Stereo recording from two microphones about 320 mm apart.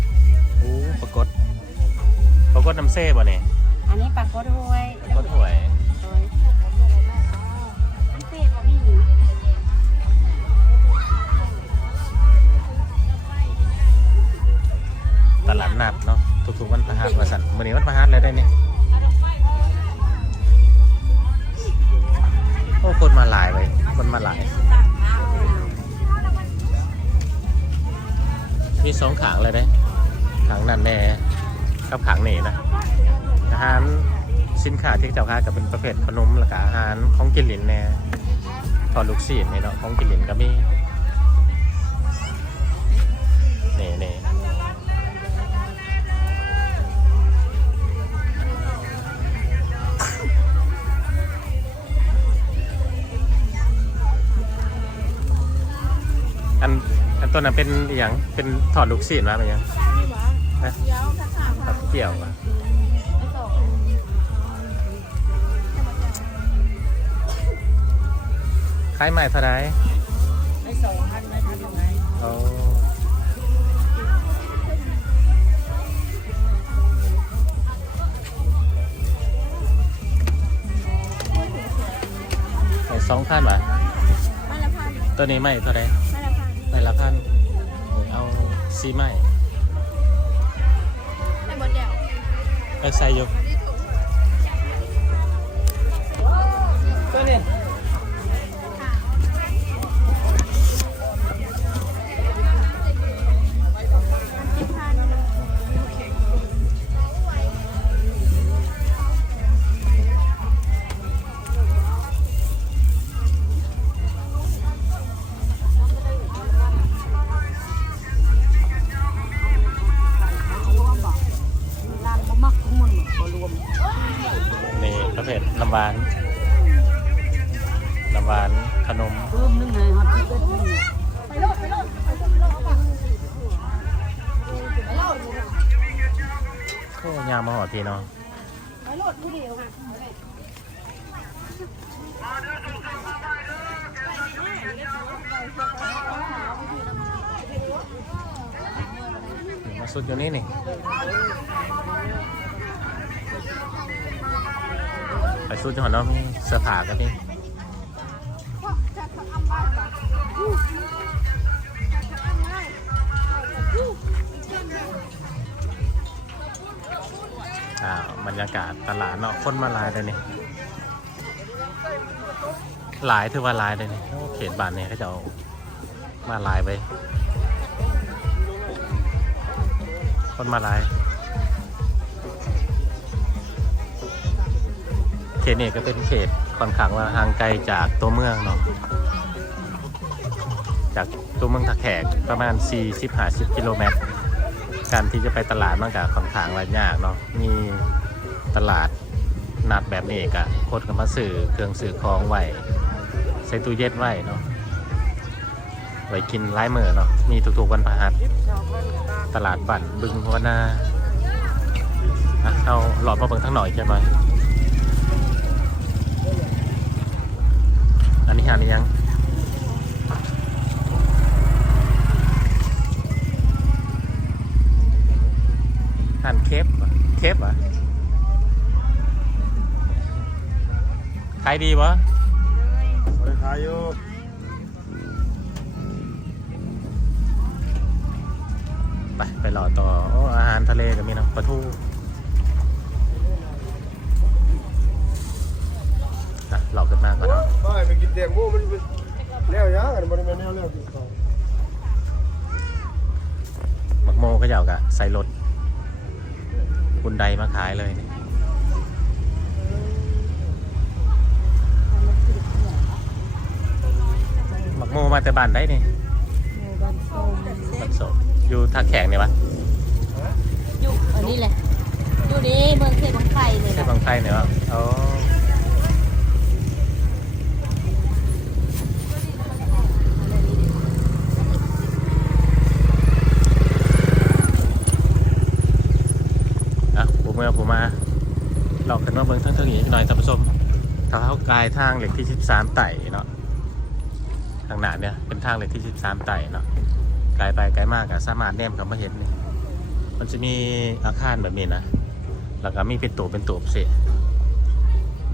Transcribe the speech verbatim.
โอ้ปลากดปลากดน้ำเซ่บ่เนี่ยอันนี้ปลากดห้วยปลากดห้วยตลาดนัดเนาะทุกๆวันพฤหัสวันศุกร์วันนี้วันพฤหัสเลยได้เนี่ยโอ้คนมาหลายไปคนมาหลายมีสองขางเลยได้ขางนั่นแน่กับขางนี่นะอาหารสินค้าที่เจ้าค้ากับเป็นประเภทขนมแล้วก็อาหารของกินหลินแน่ทอดลูกศิษย์นี่เนาะของกินหลินก็มีนี่นี่อันอันตัวนั้นเป็นอย่างเป็นถอดลูกศิษย์มาเป็นยังนะผักเกี่ยวอ่ะขายใหม่เท่าไหร่ไม่สองพันไม่ทำยังไงโอ้ไม่สองพันบาทไม่ละพันตัวนี้ไม่เท่าไหร่ไม่ละพันเอาซีไม้ไม่หมดเดียวไปใส่อยู่ตัวนี้ประเภทน้ำหวานน้ำหวานขนมก็ยามมาหอดพี่เนาะมาสุดอยู่นี่นี่ไปสู้จังหวะน้องเสื้อผ้ากันดิอ่าบรรยากาศตลาดเนาะคนมาลายเลยนี่ หลายถือว่าหลายเลยนี่เขตบ้านเนี่ยเขาจะเอามาหลายไปคนมาหลายเขตนี้ก็เป็นเขตค่อนข้างว่าห่างไกลจากตัวเมืองเนาะจากตัวเมืองท่าแขกประมาณ สี่สิบถึงห้าสิบ กิโลเมตรการที่จะไปตลาดมันก็ค่อนข้างว่ายากเนาะมีตลาดนัดแบบนี้ก็คนก็มาซื้อเครื่องซื้อของไว้ใส่ตู้เย็นไว้เนาะไว้กินหลายมื้อเนาะมีทุกๆวันพฤหัสตลาดบ้านบึงหัวนาเอาหลอดมาเบิ่งทั้งหน่อยใช่ไหมอันนี้หานี่ยังทานเคฟเคฟอ่ะขายดีปะไม่ได้ขายอยู่ไปไปรอต่อโอ้อาหารทะเลก็มีนะปลาทูนะหลอกกันมากก่อนไปกินเตียงโม่มันแนวยังกันบริเวณแนวแนวที่สองบักโมก็ยาวกะใส่รถคุณใดมาขายเลยบักโมมาแต่บ้านได้นี่บ้านโซ่บ้านโซ่อยู่ท่าแขกเนี่ยวะอยู่อันนี้แหละอยู่นี่เมืองเขตบางไฟเนี่ยเขตบางไฟเนี่ยวะอ๋อเมื่อผมมาหลอกกันว่าเมืองทั้งทั้งนี้หน่อยท่านผู้ชมทางเข้ากายทางเหล็กที่สิบสามไต่เนาะทางหน้าเนี่ยเป็นทางเหล็กที่สิบสามไต่เนาะไกลไปไกลมากอะสามารถแนมกับมาเห็นนี่มันจะมีอาคารแบบนี้นะแล้วก็มีเป็นตัวเป็นตัวสิ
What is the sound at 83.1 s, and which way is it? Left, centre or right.
Music, centre.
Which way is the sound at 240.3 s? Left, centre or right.
Centre.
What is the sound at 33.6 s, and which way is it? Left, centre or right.
Speech, centre.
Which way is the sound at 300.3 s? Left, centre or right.
Centre.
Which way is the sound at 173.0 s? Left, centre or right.
Centre.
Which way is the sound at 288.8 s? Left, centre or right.
Centre.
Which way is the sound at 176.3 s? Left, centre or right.
Centre.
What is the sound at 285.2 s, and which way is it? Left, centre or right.
Vehicle, right.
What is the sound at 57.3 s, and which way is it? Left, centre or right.
Speech, centre.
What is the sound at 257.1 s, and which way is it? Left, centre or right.
Speech, centre.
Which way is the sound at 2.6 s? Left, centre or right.
Centre.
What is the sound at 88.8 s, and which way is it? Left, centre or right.
Speech, centre.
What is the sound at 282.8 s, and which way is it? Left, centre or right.
Vehicle, centre.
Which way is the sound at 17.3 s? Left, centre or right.
Centre.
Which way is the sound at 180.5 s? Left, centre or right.
Centre.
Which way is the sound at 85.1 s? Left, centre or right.
Centre.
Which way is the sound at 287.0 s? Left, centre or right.
Centre.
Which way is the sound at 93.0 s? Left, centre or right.
Centre.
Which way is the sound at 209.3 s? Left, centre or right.
Centre.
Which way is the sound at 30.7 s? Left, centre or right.
Centre.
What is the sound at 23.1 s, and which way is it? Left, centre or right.
Speech, centre.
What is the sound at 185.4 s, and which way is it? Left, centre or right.
Speech, centre.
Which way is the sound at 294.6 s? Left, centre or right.
Centre.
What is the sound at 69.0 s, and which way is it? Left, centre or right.
Speech, centre.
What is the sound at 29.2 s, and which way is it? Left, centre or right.
Speech, centre.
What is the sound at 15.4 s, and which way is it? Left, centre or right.
Music, centre.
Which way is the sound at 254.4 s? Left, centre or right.
Centre.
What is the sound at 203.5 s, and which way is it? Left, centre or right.
Speech, centre.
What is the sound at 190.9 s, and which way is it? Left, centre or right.
Speech, centre.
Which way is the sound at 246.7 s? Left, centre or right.
Centre.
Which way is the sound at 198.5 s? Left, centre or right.
Centre.